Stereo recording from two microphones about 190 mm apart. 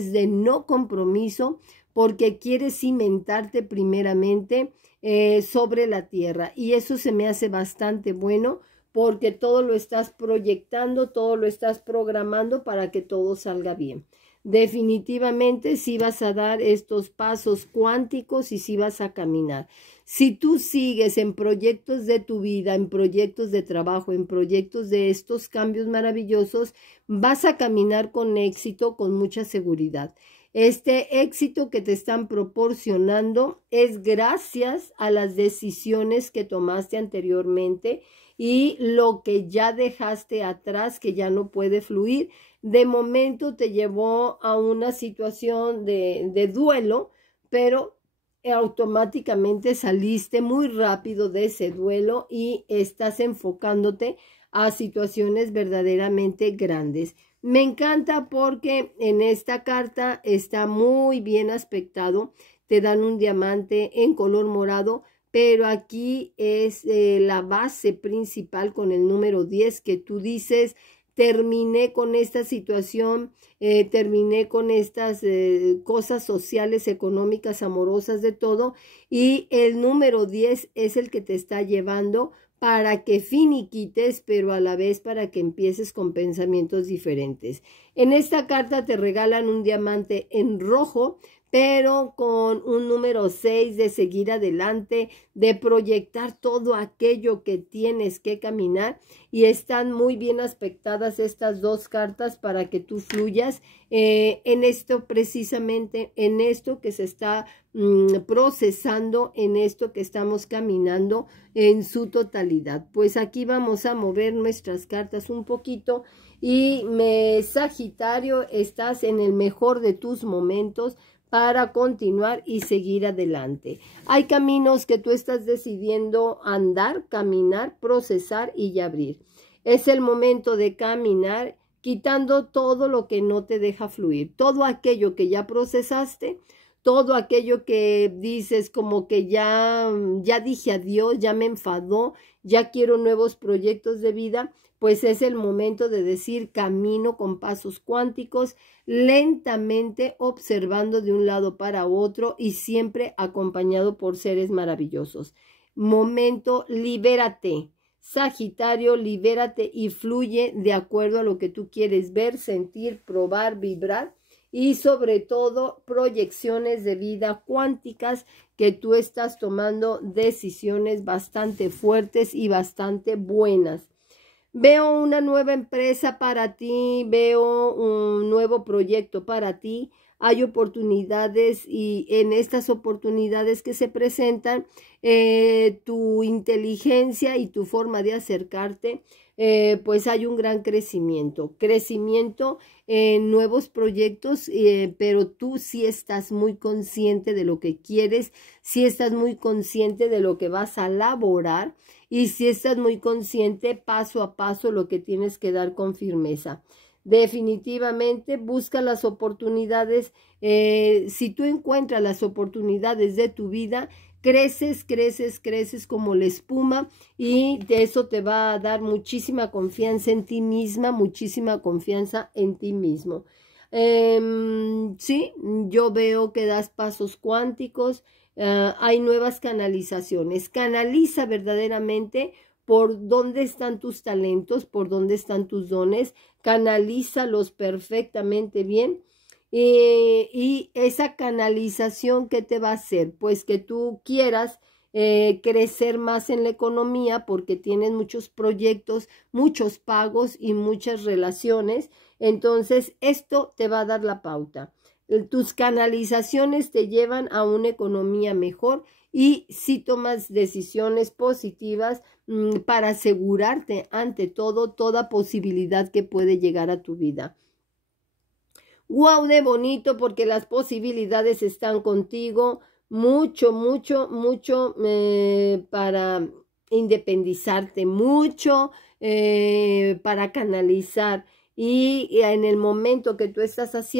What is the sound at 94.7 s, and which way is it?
Speech, 35° left (ahead or behind).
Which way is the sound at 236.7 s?
30° left (ahead or behind).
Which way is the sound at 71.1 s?
40° left (ahead or behind).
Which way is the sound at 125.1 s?
20° left (ahead or behind).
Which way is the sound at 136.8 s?
25° left (ahead or behind).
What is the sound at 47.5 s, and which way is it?
Speech, 40° left (ahead or behind).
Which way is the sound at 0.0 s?
40° left (ahead or behind).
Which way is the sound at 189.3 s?
30° left (ahead or behind).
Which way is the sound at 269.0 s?
40° left (ahead or behind).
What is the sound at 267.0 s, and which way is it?
Speech, 20° left (ahead or behind).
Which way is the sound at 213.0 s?
35° left (ahead or behind).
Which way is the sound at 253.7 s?
25° left (ahead or behind).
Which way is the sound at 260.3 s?
25° left (ahead or behind).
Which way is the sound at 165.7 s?
30° left (ahead or behind).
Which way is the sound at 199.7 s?
30° left (ahead or behind).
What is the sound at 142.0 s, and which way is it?
Speech, 30° left (ahead or behind).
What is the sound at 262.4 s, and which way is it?
Speech, 30° left (ahead or behind).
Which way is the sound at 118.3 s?
25° left (ahead or behind).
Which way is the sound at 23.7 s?
40° left (ahead or behind).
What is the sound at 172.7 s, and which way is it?
A woman's voice, 25° left (ahead or behind).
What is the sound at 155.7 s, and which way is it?
A woman's voice, 40° left (ahead or behind).